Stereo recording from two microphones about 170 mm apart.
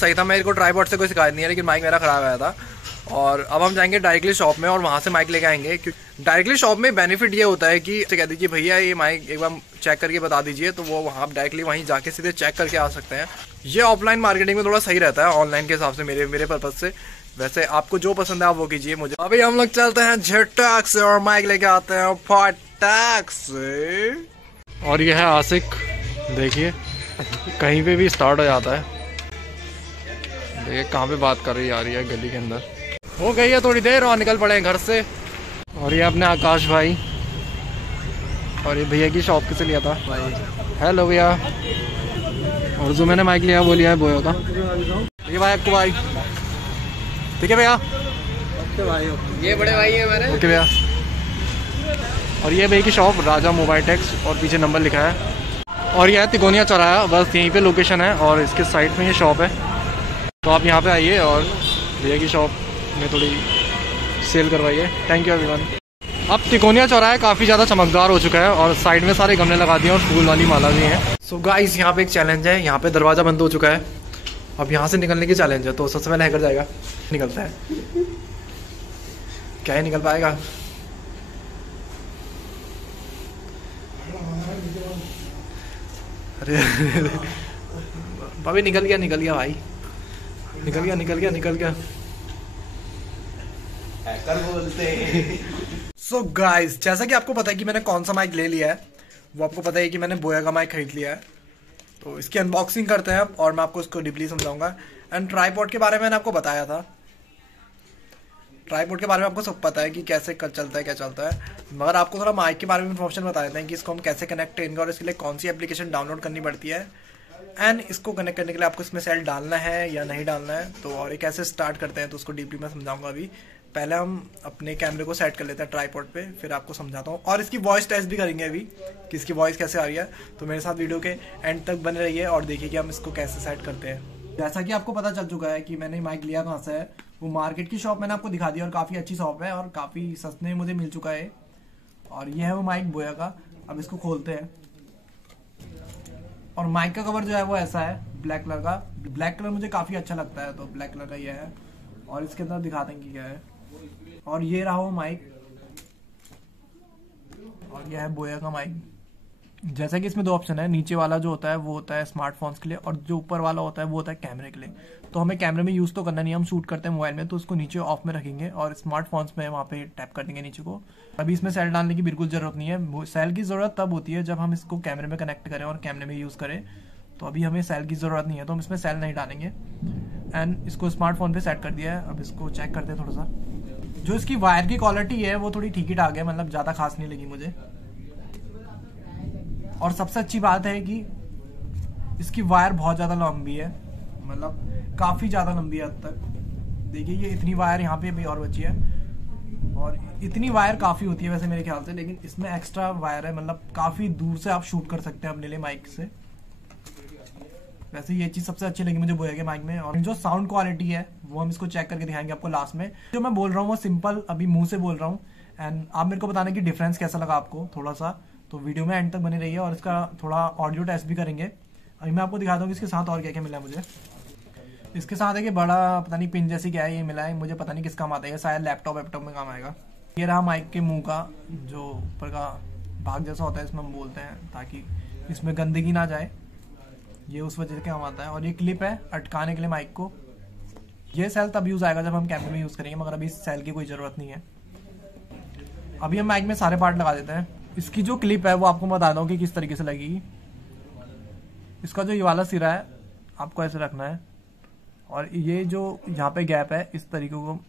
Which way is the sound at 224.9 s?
Centre (ahead or behind).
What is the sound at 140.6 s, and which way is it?
A man's voice, centre (ahead or behind).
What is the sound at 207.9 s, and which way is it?
Speech, centre (ahead or behind).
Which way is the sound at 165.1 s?
Centre (ahead or behind).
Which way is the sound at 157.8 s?
15° left (ahead or behind).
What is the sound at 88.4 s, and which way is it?
Speech, 5° right (ahead or behind).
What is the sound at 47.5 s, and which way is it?
Speech, centre (ahead or behind).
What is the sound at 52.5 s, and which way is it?
Speech, 5° right (ahead or behind).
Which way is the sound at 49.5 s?
65° right (ahead or behind).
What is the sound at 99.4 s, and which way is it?
A man's voice, 15° left (ahead or behind).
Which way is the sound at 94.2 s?
Centre (ahead or behind).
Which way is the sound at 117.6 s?
Centre (ahead or behind).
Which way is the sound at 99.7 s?
Centre (ahead or behind).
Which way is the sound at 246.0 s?
Centre (ahead or behind).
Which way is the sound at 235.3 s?
Centre (ahead or behind).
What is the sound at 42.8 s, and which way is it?
Speech, centre (ahead or behind).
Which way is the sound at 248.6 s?
15° right (ahead or behind).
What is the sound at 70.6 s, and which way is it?
Speech, centre (ahead or behind).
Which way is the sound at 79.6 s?
Centre (ahead or behind).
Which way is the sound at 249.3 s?
Centre (ahead or behind).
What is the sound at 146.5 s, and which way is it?
A man's voice, centre (ahead or behind).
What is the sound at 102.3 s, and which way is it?
Speech, 5° right (ahead or behind).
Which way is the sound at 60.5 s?
5° left (ahead or behind).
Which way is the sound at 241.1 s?
Centre (ahead or behind).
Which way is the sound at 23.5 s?
Centre (ahead or behind).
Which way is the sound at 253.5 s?
15° right (ahead or behind).